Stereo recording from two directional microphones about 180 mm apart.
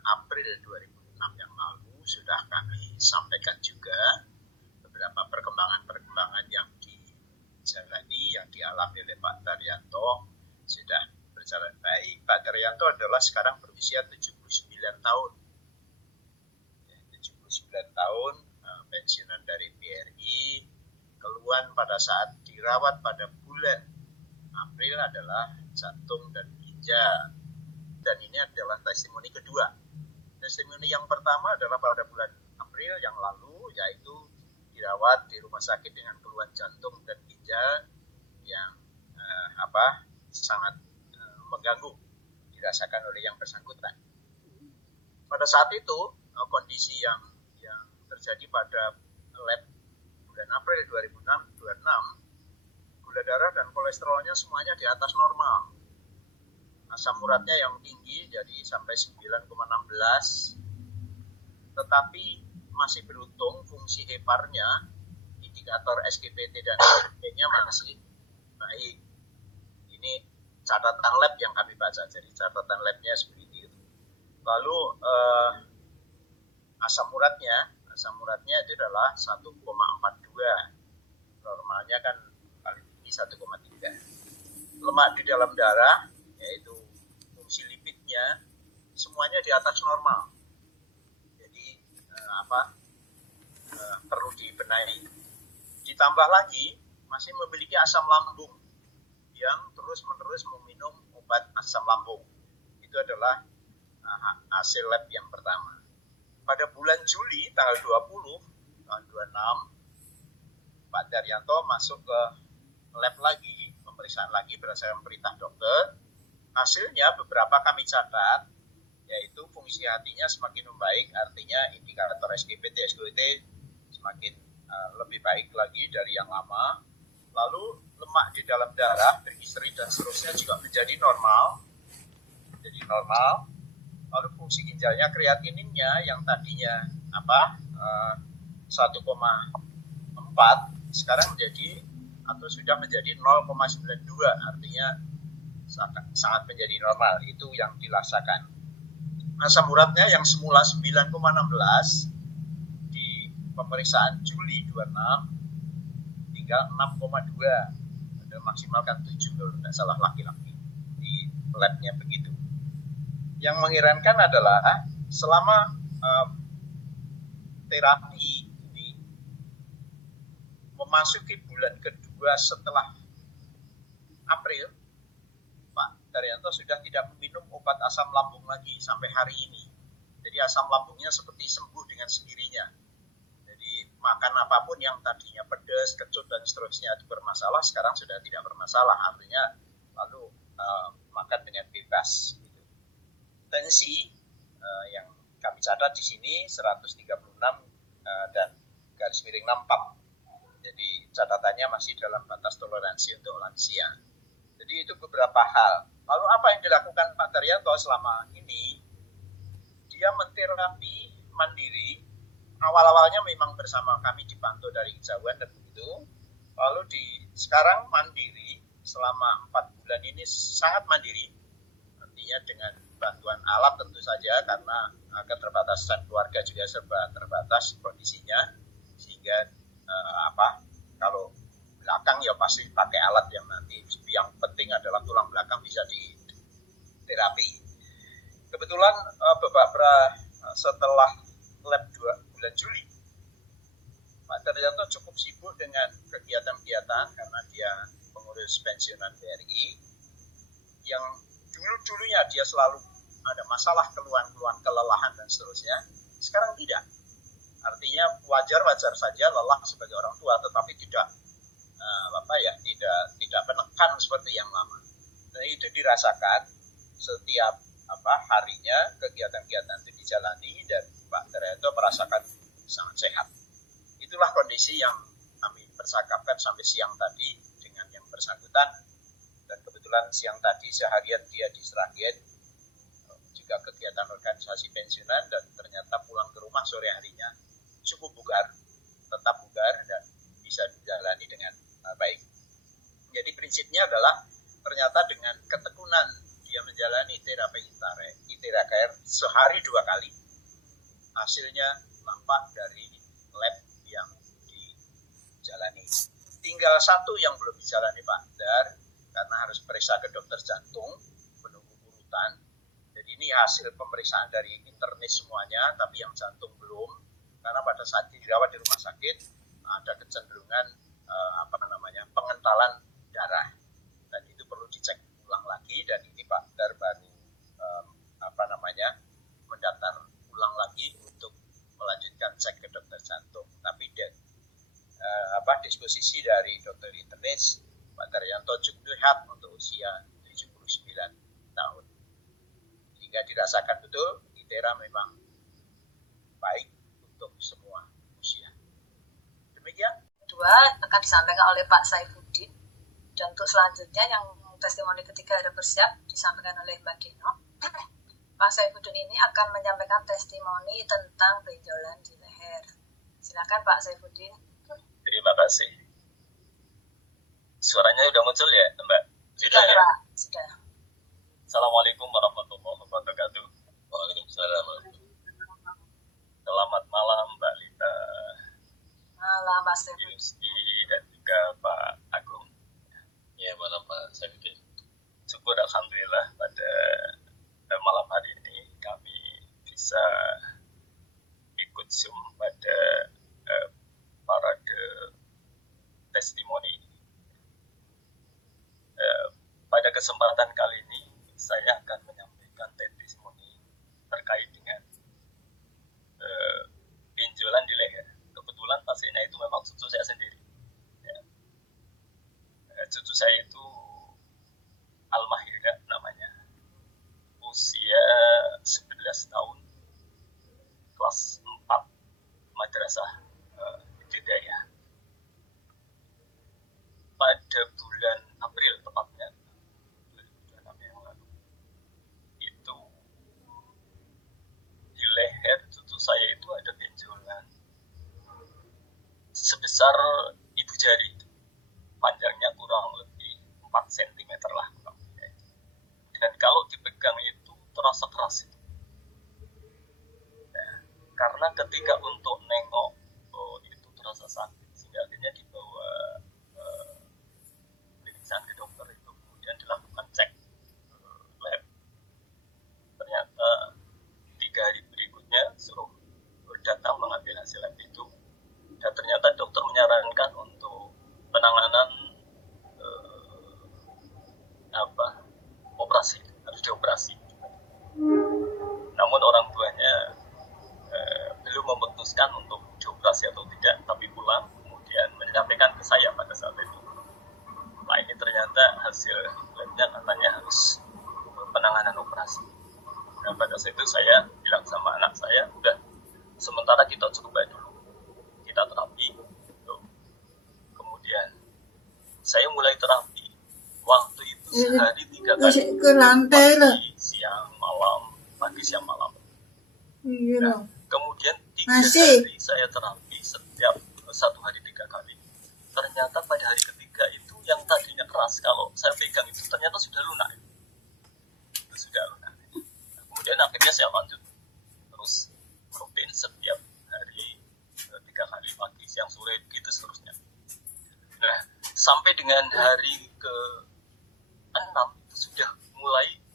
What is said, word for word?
April dua ribu enam yang lalu sudah kami sampaikan juga beberapa perkembangan-perkembangan yang dijalani, yang dialami oleh Pak Daryanto sudah berjalan baik. Pak Daryanto adalah sekarang berusia tujuh puluh sembilan tahun. Ya, tujuh puluh sembilan tahun, uh, pensiunan dari B R I. Keluhan pada saat dirawat pada bulan April adalah jantung dan ginjal. Dan ini adalah testimoni kedua. Testimoni yang pertama adalah pada bulan April yang lalu, yaitu dirawat di rumah sakit dengan keluhan jantung dan ginjal yang uh, apa sangat uh, mengganggu dirasakan oleh yang bersangkutan. Pada saat itu uh, kondisi yang yang terjadi pada lab bulan April dua ribu enam, gula darah dan kolesterolnya semuanya di atas normal. Asam uratnya yang tinggi jadi sampai sembilan koma satu enam, tetapi masih beruntung fungsi heparnya, indikator S G P T dan H B nya masih baik. Ini catatan lab yang kami baca, jadi catatan labnya seperti itu. Lalu eh, asam uratnya, asam uratnya itu adalah satu koma empat dua, normalnya kan paling tinggi satu koma tiga. Lemak di dalam darah, yaitu fungsi lipidnya, semuanya di atas normal. Jadi eh, apa eh, perlu dibenahi. Ditambah lagi masih memiliki asam lambung yang terus-menerus meminum obat asam lambung. Itu adalah uh, hasil lab yang pertama. Pada bulan Juli tanggal dua puluh tahun dua puluh enam, Pak Daryanto masuk ke lab lagi, pemeriksaan lagi berdasarkan perintah dokter. Hasilnya beberapa kami catat, yaitu fungsi hatinya semakin membaik, artinya indikator S G P T, S G P T semakin uh, lebih baik lagi dari yang lama. Lalu lemak di dalam darah, trigliserid dan seterusnya juga menjadi normal, jadi normal. Lalu fungsi ginjalnya, kreatininnya yang tadinya apa uh, satu koma empat sekarang menjadi atau sudah menjadi nol koma sembilan dua, artinya sangat, sangat menjadi normal. Itu yang dirasakan. Asam uratnya yang semula sembilan koma satu enam di pemeriksaan Juli dua puluh enam tinggal enam koma dua, ada maksimalkan tujuh kalau tidak salah laki-laki di labnya begitu. Yang mengherankan adalah selama uh, terapi ini memasuki bulan kedua setelah April, Pak Daryanto sudah tidak meminum obat asam lambung lagi sampai hari ini. Jadi asam lambungnya seperti sembuh dengan sendirinya. Makan apapun yang tadinya pedas, kecut dan seterusnya itu bermasalah, sekarang sudah tidak bermasalah. Artinya lalu uh, makan dengan bebas. Gitu. Tensi uh, yang kami catat di sini seratus tiga puluh enam uh, dan garis miring enam puluh empat. Jadi catatannya masih dalam batas toleransi untuk lansia. Jadi itu beberapa hal. Lalu apa yang dilakukan Pak Daryanto selama ini? Dia menterapi mandiri. Awal-awalnya memang bersama kami dipantau dari kejauhan dan begitu. Lalu di sekarang mandiri selama empat bulan ini sangat mandiri. Artinya dengan bantuan alat tentu saja karena keterbatasan keluarga juga serba terbatas kondisinya. Sehingga eh, apa kalau belakang ya pasti pakai alat yang nanti yang penting adalah tulang belakang bisa diterapi. Kebetulan eh, beberapa setelah lab dua bulan Juli, Pak Daryanto cukup sibuk dengan kegiatan-kegiatan karena dia pengurus pensiunan B R I yang dulu-dulunya dia selalu ada masalah keluhan-keluhan kelelahan dan seterusnya, sekarang tidak. Artinya wajar-wajar saja lelah sebagai orang tua, tetapi tidak uh, apa ya tidak tidak menekan seperti yang lama. Dan itu dirasakan setiap apa harinya kegiatan-kegiatan itu dijalani dan Pak Daryanto merasakan sangat sehat. Itulah kondisi yang kami percakapkan sampai siang tadi dengan yang bersangkutan. Dan kebetulan siang tadi seharian dia di Sragen juga kegiatan organisasi pensiunan, dan ternyata pulang ke rumah sore harinya cukup bugar, tetap bugar dan bisa dijalani dengan uh, baik. Jadi prinsipnya adalah ternyata dengan ketekunan dia menjalani terapi Itera Care sehari dua kali, hasilnya nampak dari lab yang dijalani. Tinggal satu yang belum dijalani Pak Dar, karena harus periksa ke dokter jantung, menunggu urutan. Jadi ini hasil pemeriksaan dari internis semuanya, tapi yang jantung belum, karena pada saat dirawat di rumah sakit ada kecenderungan eh, apa namanya pengentalan darah, dan itu perlu dicek ulang lagi. Dan ini Pak Dar baru eh, apa namanya mendaftar ulang lagi untuk melanjutkan cek ke dokter jantung. Tapi de, eh, apa disposisi dari dokter internis Pak Daryanto cukup sehat untuk usia tujuh puluh sembilan tahun, sehingga dirasakan betul Itera memang baik untuk semua usia. Demikian. Dua akan disampaikan oleh Pak Saifuddin, dan untuk selanjutnya yang testimoni ketiga ada bersiap disampaikan oleh Mbak Dino. Pak Saifuddin ini akan menyampaikan testimoni tentang benjolan di leher. Silakan Pak Saifuddin. Terima kasih. Suaranya sudah muncul ya, Mbak? Sudah, sudah ya? Pak. Sudah. Assalamualaikum warahmatullahi wabarakatuh. Waalaikumsalam. Selamat malam Mbak Lita. Malam Pak Saifuddin dan juga Pak Agung. Ya, malam Pak Saifuddin. Syukur alhamdulillah pada malam hari ini kami bisa ikut Zoom pada eh, parade testimoni. Eh, pada kesempatan kali ini saya akan menyampaikan testimoni terkait dengan eh, benjolan di leher. Kebetulan pasiennya itu memang cucu saya sendiri. Ya. Eh, cucu saya itu Al-Mahira namanya, usia sebelas tahun, kelas empat madrasah uh, Hidayah. Pada bulan April tepatnya, bulan April yang lalu, itu di leher cucu saya itu ada benjolan sebesar ibu jari, panjangnya kurang lebih empat sentimeter lah. Dan kalau dipegang itu terasa keras. Nah, karena ketika untuk nengok oh, itu terasa sakit, sehingga akhirnya dibawa uh, pemeriksaan ke dokter itu, kemudian dilakukan cek uh, lab. Ternyata tiga hari berikutnya suruh datang mengambil hasil lab itu, dan ternyata dokter menyarankan untuk penanganan uh, apa operasi, harus dioperasi. Namun orang tuanya eh, belum memutuskan untuk dioperasi atau tidak, tapi pulang kemudian menyampaikan ke saya pada saat itu. Nah, ini ternyata hasil labnya katanya harus penanganan operasi. Nah, pada saat itu saya bilang sama anak saya, udah sementara kita coba dulu, kita terapi. Tuh. Kemudian saya mulai terapi. Waktu itu sehari tiga kali, pagi, siang, malam, pagi, siang, malam. Nah, kemudian tiga Masih. hari saya terapi setiap satu hari tiga kali. Ternyata pada hari ketiga itu yang tadinya keras, kalau saya pegang itu ternyata sudah lunak. Itu sudah lunak. Nah, kemudian akhirnya saya lanjut terus rutin setiap hari tiga kali, pagi, siang, sore, gitu seterusnya. Nah, sampai dengan hari ke enam itu sudah mulai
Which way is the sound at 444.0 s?
25° left (ahead or behind).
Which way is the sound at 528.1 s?
25° left (ahead or behind).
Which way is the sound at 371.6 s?
25° left (ahead or behind).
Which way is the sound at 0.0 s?
20° left (ahead or behind).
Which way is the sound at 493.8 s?
20° left (ahead or behind).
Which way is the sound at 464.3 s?
25° left (ahead or behind).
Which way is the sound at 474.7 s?
25° left (ahead or behind).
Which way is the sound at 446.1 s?
25° left (ahead or behind).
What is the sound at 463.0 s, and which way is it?
Hiccup, 25° left (ahead or behind).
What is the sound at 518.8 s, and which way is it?
Speech, 30° left (ahead or behind).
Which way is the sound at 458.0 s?
25° left (ahead or behind).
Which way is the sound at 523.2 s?
25° left (ahead or behind).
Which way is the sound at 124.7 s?
25° left (ahead or behind).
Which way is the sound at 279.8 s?
25° left (ahead or behind).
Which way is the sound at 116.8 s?
25° left (ahead or behind).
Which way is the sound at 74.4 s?
25° left (ahead or behind).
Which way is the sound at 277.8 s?
25° left (ahead or behind).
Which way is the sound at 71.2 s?
25° left (ahead or behind).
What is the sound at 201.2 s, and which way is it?
A man's voice, 30° left (ahead or behind).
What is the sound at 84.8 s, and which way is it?
A man's voice, 20° left (ahead or behind).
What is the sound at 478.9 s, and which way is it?
Telephone, 20° left (ahead or behind).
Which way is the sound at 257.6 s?
25° left (ahead or behind).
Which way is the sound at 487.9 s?
25° left (ahead or behind).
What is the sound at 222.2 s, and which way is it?
A man's voice, 25° left (ahead or behind).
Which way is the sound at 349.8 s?
25° left (ahead or behind).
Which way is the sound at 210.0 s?
25° left (ahead or behind).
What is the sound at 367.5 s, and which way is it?
A woman's voice, 20° left (ahead or behind).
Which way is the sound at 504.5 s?
15° left (ahead or behind).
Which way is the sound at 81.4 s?
20° left (ahead or behind).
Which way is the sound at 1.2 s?
25° left (ahead or behind).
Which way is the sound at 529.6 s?
15° left (ahead or behind).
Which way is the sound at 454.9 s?
25° left (ahead or behind).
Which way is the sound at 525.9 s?
25° left (ahead or behind).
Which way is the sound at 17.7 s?
25° left (ahead or behind).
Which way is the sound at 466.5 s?
25° left (ahead or behind).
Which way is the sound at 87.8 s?
25° left (ahead or behind).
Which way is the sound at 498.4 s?
20° left (ahead or behind).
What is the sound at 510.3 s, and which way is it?
A woman's voice, 20° left (ahead or behind).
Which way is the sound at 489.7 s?
25° left (ahead or behind).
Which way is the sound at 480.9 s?
25° left (ahead or behind).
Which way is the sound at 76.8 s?
20° left (ahead or behind).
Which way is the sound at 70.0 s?
25° left (ahead or behind).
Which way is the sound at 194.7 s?
25° left (ahead or behind).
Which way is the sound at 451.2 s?
25° left (ahead or behind).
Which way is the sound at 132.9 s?
20° left (ahead or behind).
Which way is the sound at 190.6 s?
25° left (ahead or behind).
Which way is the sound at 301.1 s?
20° left (ahead or behind).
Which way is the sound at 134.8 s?
25° left (ahead or behind).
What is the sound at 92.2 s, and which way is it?
Speech, 25° left (ahead or behind).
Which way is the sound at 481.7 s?
25° left (ahead or behind).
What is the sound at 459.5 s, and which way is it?
Tick-tock, 25° left (ahead or behind).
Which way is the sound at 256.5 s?
25° left (ahead or behind).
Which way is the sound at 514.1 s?
25° left (ahead or behind).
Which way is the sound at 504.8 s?
25° left (ahead or behind).